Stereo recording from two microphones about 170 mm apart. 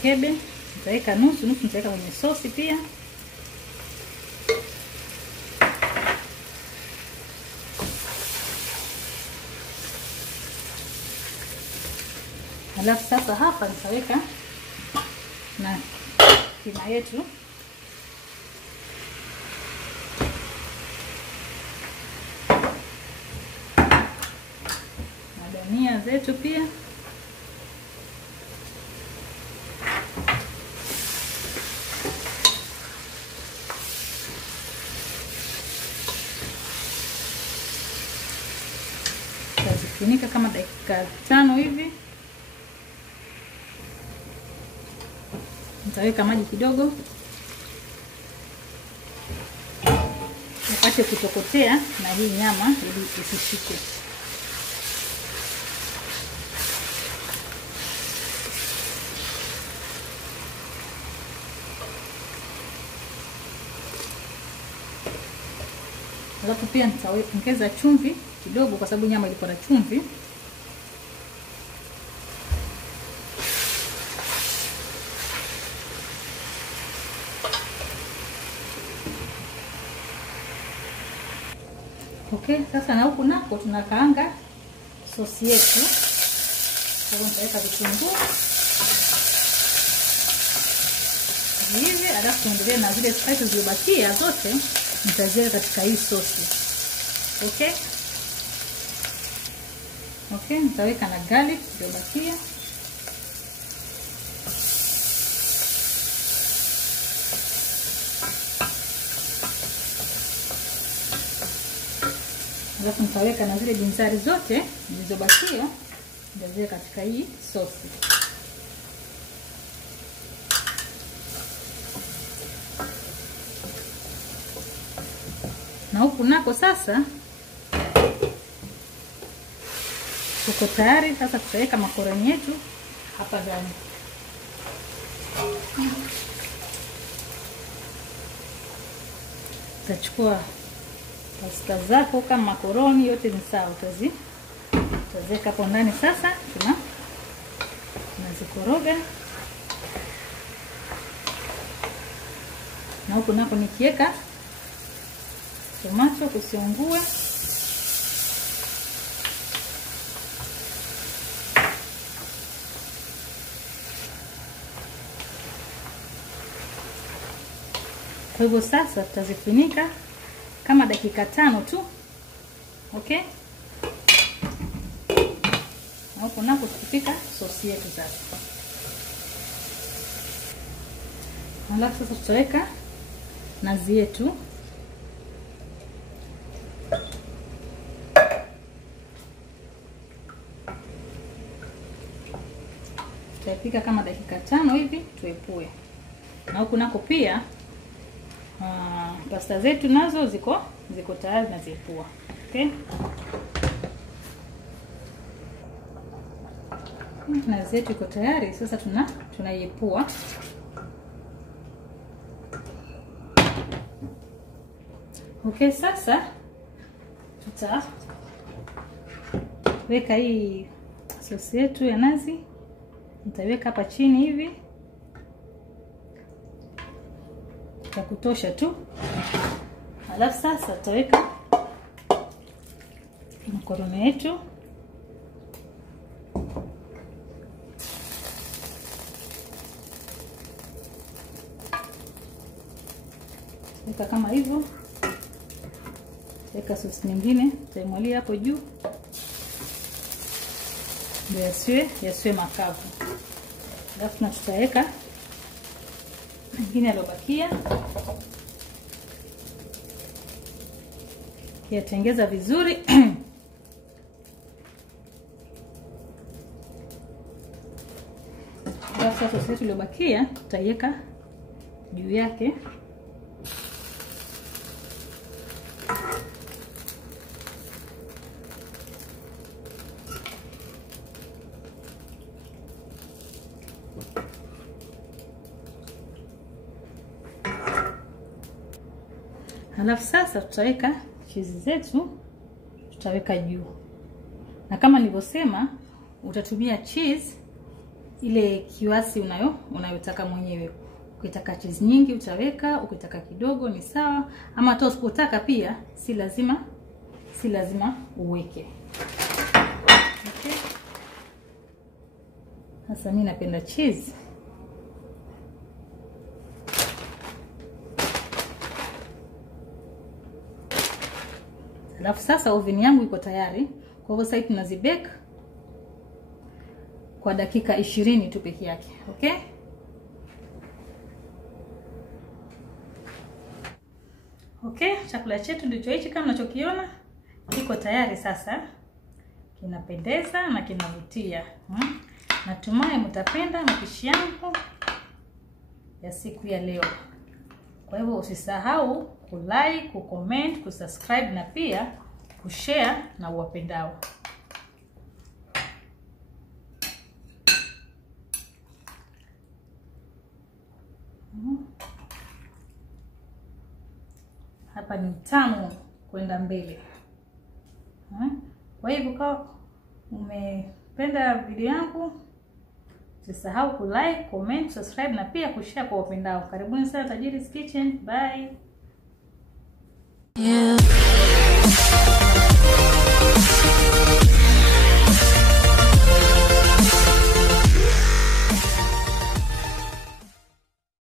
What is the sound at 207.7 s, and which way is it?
A woman's voice, 70° left (ahead or behind).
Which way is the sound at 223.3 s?
55° left (ahead or behind).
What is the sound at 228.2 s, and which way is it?
A woman's voice, 60° left (ahead or behind).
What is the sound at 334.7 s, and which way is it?
A woman's voice, centre (ahead or behind).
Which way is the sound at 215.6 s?
85° left.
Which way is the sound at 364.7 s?
5° right (ahead or behind).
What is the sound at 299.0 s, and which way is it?
A woman's voice, 65° left (ahead or behind).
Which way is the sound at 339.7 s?
Centre (ahead or behind).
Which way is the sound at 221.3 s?
60° left (ahead or behind).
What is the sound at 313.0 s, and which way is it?
A woman's voice, 50° left (ahead or behind).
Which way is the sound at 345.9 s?
Centre (ahead or behind).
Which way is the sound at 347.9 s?
Centre (ahead or behind).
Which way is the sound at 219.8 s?
60° left (ahead or behind).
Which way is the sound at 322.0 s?
60° left (ahead or behind).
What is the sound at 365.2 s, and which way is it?
A woman's voice, 15° right (ahead or behind).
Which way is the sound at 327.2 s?
55° left (ahead or behind).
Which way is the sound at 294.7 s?
45° left (ahead or behind).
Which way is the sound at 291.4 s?
45° left (ahead or behind).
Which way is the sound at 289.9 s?
75° left (ahead or behind).